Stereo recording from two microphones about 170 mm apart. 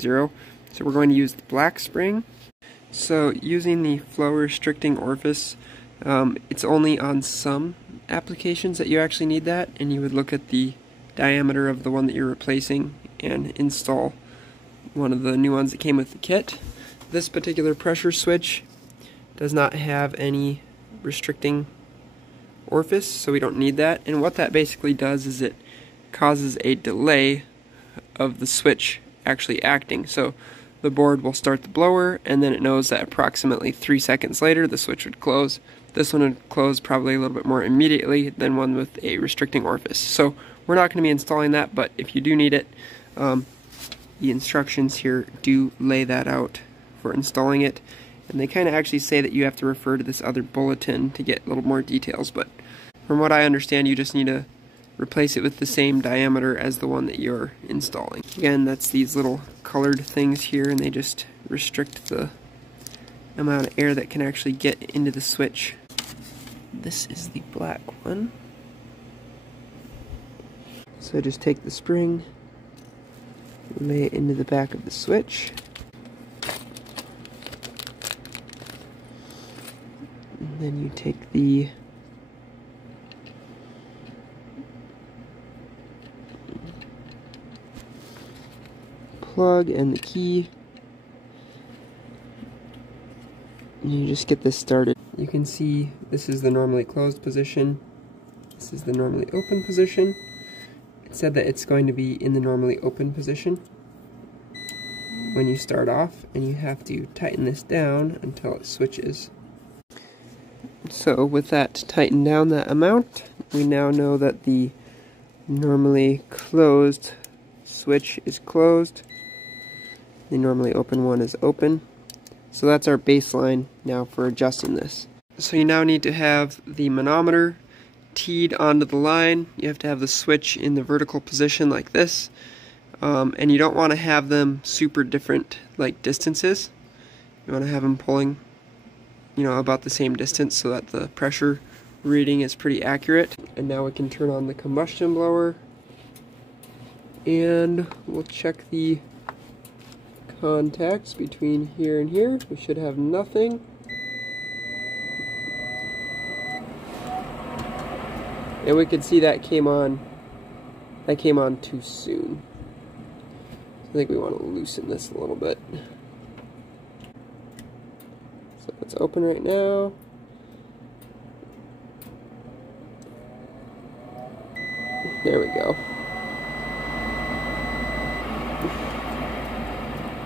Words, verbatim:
zero. So we're going to use the black spring. So using the flow restricting orifice, um, it's only on some applications that you actually need that, and you would look at the diameter of the one that you're replacing and install one of the new ones that came with the kit. This particular pressure switch does not have any restricting orifice, so we don't need that. And what that basically does is it causes a delay of the switch actually acting. So the board will start the blower, and then it knows that approximately three seconds later the switch would close. This one would close probably a little bit more immediately than one with a restricting orifice. So we're not going to be installing that, but if you do need it, um, the instructions here do lay that out for installing it. And they kind of actually say that you have to refer to this other bulletin to get a little more details, but from what I understand, you just need to replace it with the same diameter as the one that you're installing. Again, that's these little colored things here, and they just restrict the amount of air that can actually get into the switch. This is the black one. So just take the spring, lay it into the back of the switch, and then you take the plug and the key, and you just get this started. You can see this is the normally closed position, this is the normally open position. It said that it's going to be in the normally open position when you start off, and you have to tighten this down until it switches. So with that tightened down that amount, we now know that the normally closed switch is closed. The normally open one is open. So that's our baseline now for adjusting this. So you now need to have the manometer teed onto the line. You have to have the switch in the vertical position like this. Um, and you don't want to have them super different like distances. You want to have them pulling, you know, about the same distance so that the pressure reading is pretty accurate. And now we can turn on the combustion blower, and we'll check the contacts between here and here. We should have nothing. And we can see that came on that came on too soon. I think we want to loosen this a little bit. So it's open right now. There we go.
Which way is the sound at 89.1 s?
30° left (ahead or behind).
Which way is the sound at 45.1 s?
10° left (ahead or behind).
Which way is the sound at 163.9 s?
25° left (ahead or behind).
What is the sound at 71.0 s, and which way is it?
Speech, 20° left (ahead or behind).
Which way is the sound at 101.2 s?
55° left (ahead or behind).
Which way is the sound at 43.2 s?
20° left (ahead or behind).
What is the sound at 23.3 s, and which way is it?
Speech, centre (ahead or behind).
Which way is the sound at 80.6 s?
20° left (ahead or behind).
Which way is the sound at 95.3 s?
55° left (ahead or behind).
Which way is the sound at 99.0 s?
65° left (ahead or behind).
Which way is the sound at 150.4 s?
25° left (ahead or behind).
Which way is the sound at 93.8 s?
30° left (ahead or behind).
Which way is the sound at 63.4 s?
10° left (ahead or behind).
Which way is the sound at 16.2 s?
35° left (ahead or behind).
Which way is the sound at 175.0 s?
25° left (ahead or behind).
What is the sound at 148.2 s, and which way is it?
Speech, 20° left (ahead or behind).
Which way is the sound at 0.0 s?
15° left (ahead or behind).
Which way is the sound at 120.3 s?
15° left (ahead or behind).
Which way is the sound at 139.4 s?
10° left (ahead or behind).